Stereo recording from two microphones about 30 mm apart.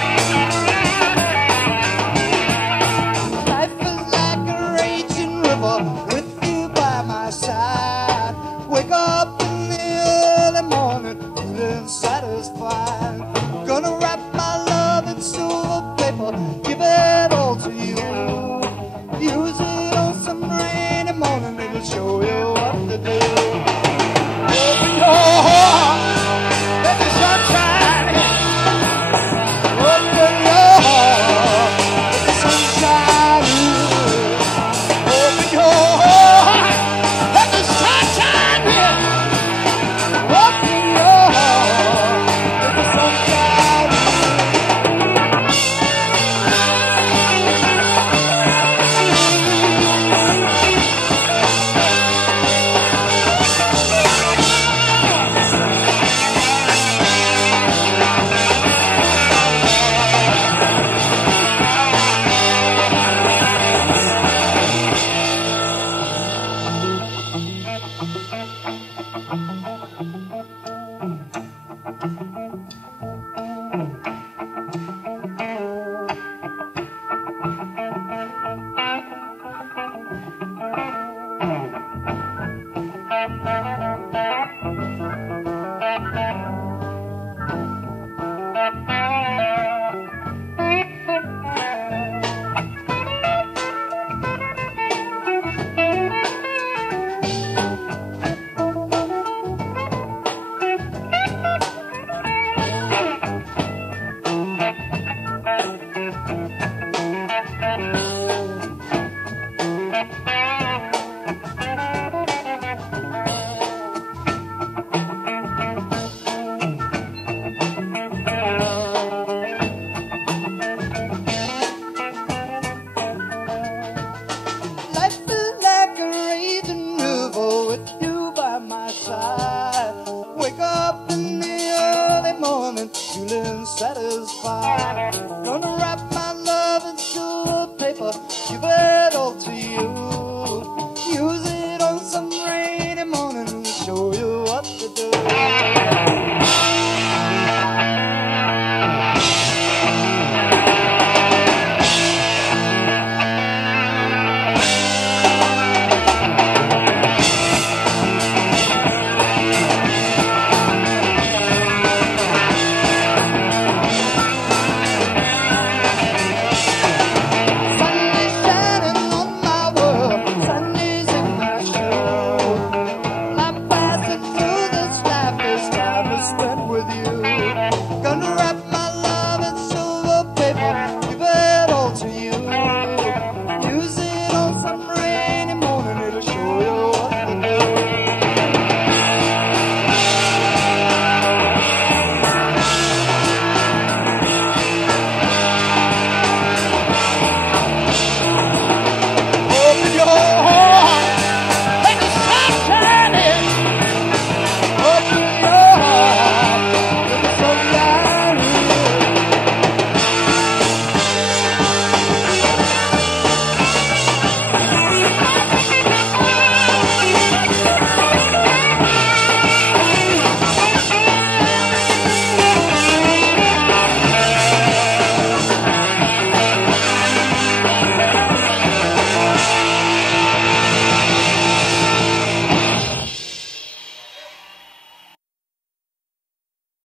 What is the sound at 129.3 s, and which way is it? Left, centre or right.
Music, left.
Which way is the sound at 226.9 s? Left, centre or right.
Centre.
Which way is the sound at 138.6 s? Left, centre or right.
Left.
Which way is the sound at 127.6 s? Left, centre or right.
Left.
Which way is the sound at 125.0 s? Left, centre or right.
Left.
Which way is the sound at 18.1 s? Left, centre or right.
Left.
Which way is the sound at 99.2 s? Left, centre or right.
Left.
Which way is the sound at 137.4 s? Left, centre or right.
Left.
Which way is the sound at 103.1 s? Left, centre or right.
Left.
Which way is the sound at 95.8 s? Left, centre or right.
Left.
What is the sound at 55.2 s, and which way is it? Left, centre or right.
Music, left.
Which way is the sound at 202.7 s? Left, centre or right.
Left.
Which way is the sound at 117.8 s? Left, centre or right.
Left.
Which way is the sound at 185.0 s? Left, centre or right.
Left.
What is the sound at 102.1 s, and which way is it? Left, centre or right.
Music, left.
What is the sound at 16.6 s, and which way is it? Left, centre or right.
Music, left.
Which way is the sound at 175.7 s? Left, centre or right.
Left.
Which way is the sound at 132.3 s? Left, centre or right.
Left.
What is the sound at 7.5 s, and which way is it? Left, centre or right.
Music, left.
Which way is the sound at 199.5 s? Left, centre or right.
Centre.